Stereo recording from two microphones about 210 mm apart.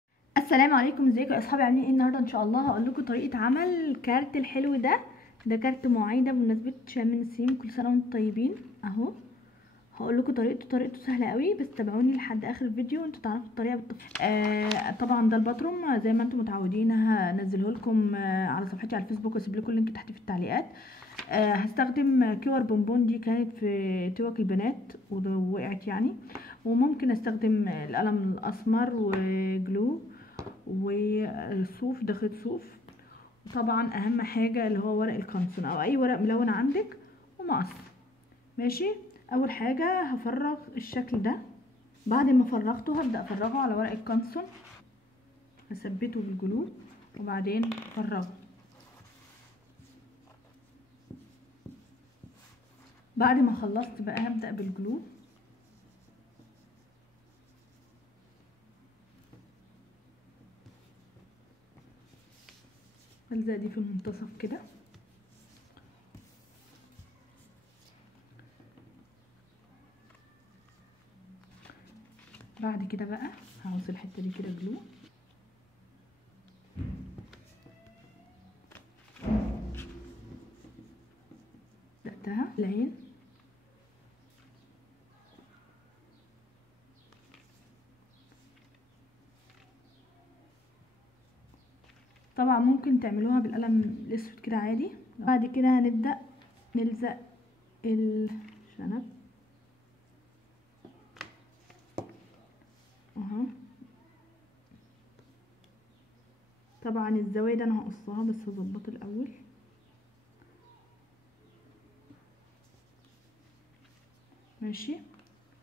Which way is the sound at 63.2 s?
45° left (ahead or behind).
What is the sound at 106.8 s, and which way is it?
Speech, 40° left (ahead or behind).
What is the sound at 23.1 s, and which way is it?
Speech, 45° left (ahead or behind).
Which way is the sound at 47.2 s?
45° left (ahead or behind).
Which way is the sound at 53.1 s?
45° left (ahead or behind).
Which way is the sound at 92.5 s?
45° left (ahead or behind).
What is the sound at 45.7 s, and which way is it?
Speech, 45° left (ahead or behind).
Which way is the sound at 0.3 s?
45° left (ahead or behind).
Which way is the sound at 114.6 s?
45° left (ahead or behind).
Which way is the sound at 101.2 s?
Centre (ahead or behind).